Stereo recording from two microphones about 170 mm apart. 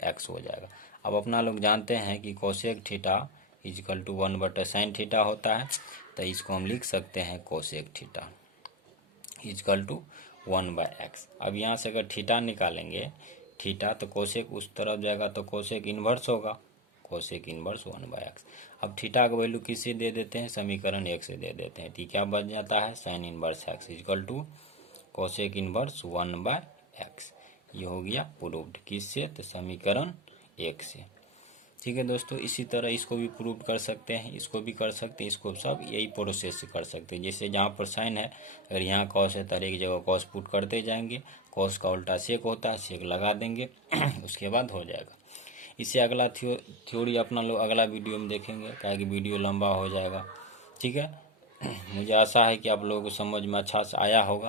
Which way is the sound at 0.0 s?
55° left (ahead or behind).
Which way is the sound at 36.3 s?
45° left (ahead or behind).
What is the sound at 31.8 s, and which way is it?
Speech, 55° left (ahead or behind).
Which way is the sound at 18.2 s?
50° left (ahead or behind).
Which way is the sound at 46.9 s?
35° left (ahead or behind).